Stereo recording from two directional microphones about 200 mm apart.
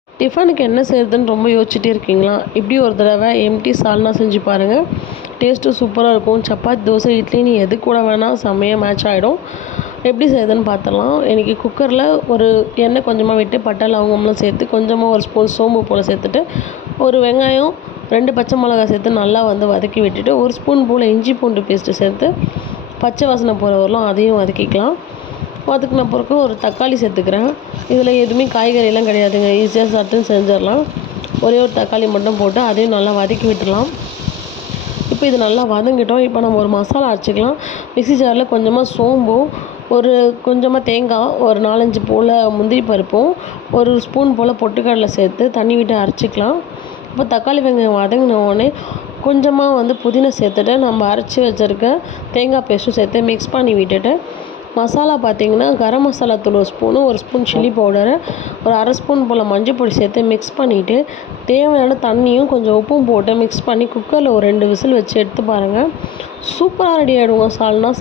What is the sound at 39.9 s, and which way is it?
Speech, 35° left (ahead or behind).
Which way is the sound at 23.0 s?
35° left (ahead or behind).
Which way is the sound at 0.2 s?
40° left (ahead or behind).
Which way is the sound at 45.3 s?
35° left (ahead or behind).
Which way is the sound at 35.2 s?
35° left (ahead or behind).